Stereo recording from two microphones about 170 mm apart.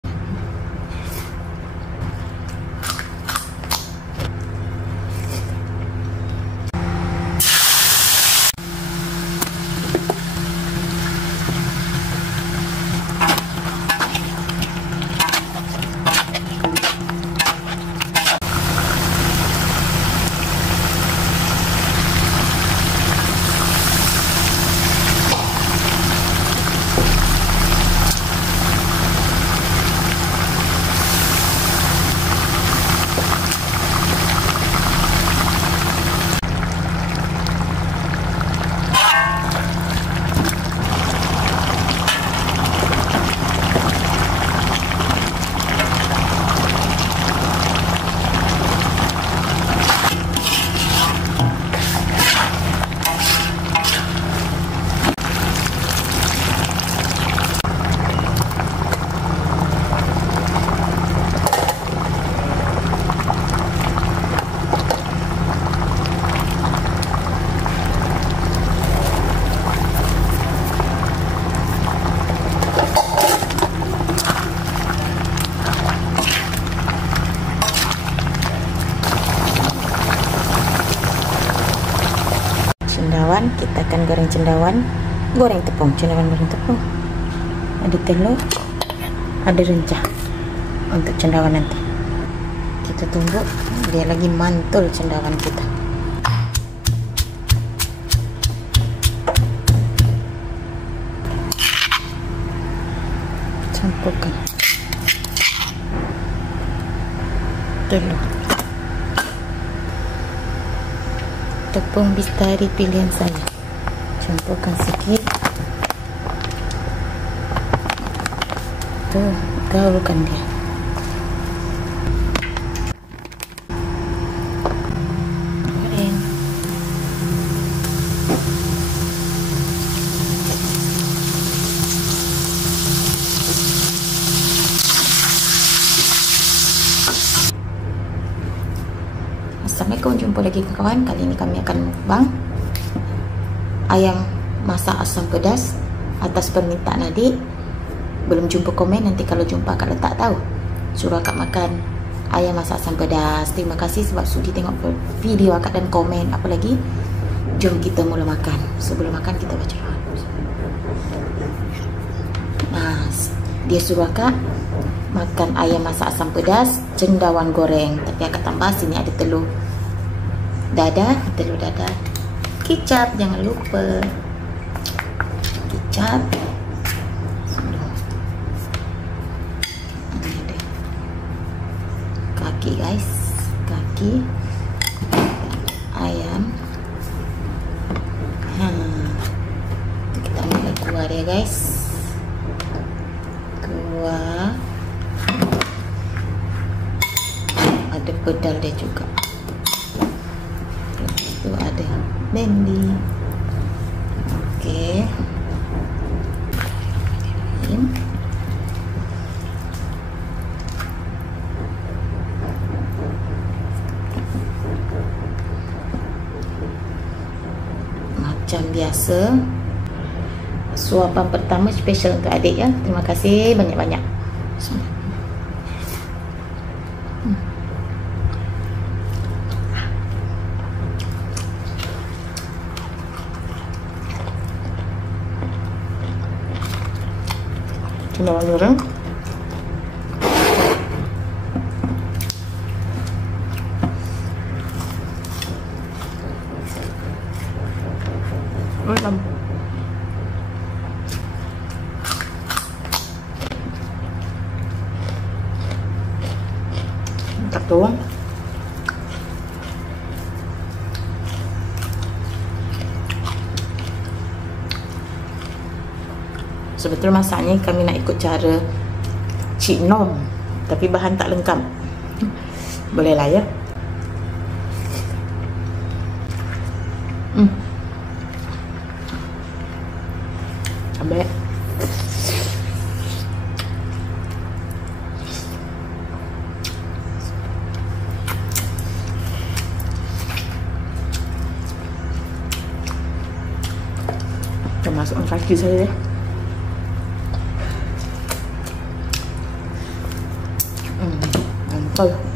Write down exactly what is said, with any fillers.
Kita akan goreng cendawan, goreng tepung, cendawan goreng tepung. Ada telur, ada rencah untuk cendawan nanti. Kita tunggu dia lagi mantul cendawan kita. Campurkan telur, tepung bistari pilihan saya, campurkan sedikit, tuh gaulkan dia. Goreng. Assalamualaikum, jumpa lagi kawan. Kali ini kami akan mukbang ayam masak asam pedas atas permintaan adik. Belum jumpa komen, nanti kalau jumpa akak letak tahu. Suruh akak makan ayam masak asam pedas. Terima kasih sebab sudi tengok video akak dan komen. Apa lagi? Jom kita mula makan. Sebelum makan kita baca doa. Nah, dia suruh Akak makan ayam masak asam pedas, cendawan goreng. Tapi Akak tambah sini ada telur dadar, telur dadar, kicap jangan lupa, kicap. Ini ada kaki guys, kaki ayam. Ha, kita mulai kuah dia guys, kuah. Ada pedal dia juga. Itu ada bendi. Oke. Ini. Macam biasa. Suapan pertama special untuk adik ya. Terima kasih banyak-banyak. Cendawan goreng. Mantap. Tak tuang. Sebetulnya masaknya kami nak ikut cara Cik Nom, tapi bahan tak lengkap. Boleh lah ya. Hmm. Ambek. Kita masukkan kaki saya deh. Hmm, mantap.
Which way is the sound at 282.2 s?
Centre (ahead or behind).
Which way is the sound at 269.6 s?
Centre (ahead or behind).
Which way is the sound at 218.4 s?
Centre (ahead or behind).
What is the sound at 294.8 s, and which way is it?
Music, centre (ahead or behind).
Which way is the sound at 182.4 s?
Centre (ahead or behind).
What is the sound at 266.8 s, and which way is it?
A woman's voice, centre (ahead or behind).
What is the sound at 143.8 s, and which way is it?
A woman's voice, centre (ahead or behind).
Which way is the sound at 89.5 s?
10° right (ahead or behind).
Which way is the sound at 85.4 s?
15° right (ahead or behind).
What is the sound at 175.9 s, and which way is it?
Speech, centre (ahead or behind).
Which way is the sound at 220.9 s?
Centre (ahead or behind).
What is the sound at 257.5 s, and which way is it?
A woman's voice, centre (ahead or behind).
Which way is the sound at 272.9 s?
Centre (ahead or behind).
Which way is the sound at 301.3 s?
Centre (ahead or behind).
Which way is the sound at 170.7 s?
Centre (ahead or behind).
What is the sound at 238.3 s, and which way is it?
Speech, centre (ahead or behind).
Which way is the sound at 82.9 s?
15° right (ahead or behind).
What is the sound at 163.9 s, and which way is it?
A woman's voice, 5° right (ahead or behind).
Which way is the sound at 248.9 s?
Centre (ahead or behind).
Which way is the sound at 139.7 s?
5° right (ahead or behind).